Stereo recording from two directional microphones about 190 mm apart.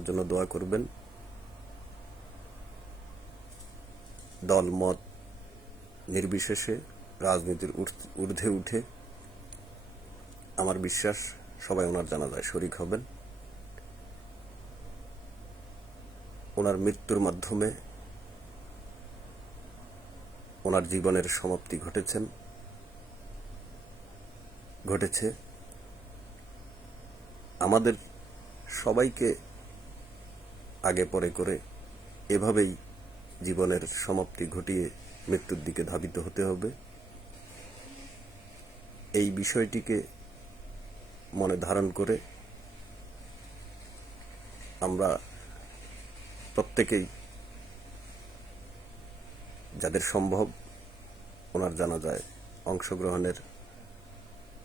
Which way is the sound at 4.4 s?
15° left (ahead or behind).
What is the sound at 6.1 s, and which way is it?
A man's voice, 15° left (ahead or behind).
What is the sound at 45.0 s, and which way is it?
Speech, 15° left (ahead or behind).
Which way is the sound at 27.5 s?
15° left (ahead or behind).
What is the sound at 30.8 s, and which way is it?
Speech, 15° left (ahead or behind).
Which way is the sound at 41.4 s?
15° left (ahead or behind).